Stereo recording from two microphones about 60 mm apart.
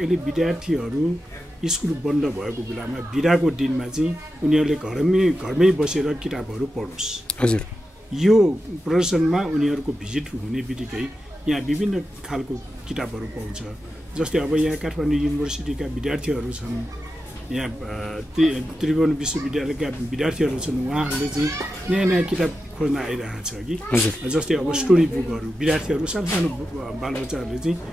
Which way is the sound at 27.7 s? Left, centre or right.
Centre.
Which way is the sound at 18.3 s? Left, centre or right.
Centre.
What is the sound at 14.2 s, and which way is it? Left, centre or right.
Speech, centre.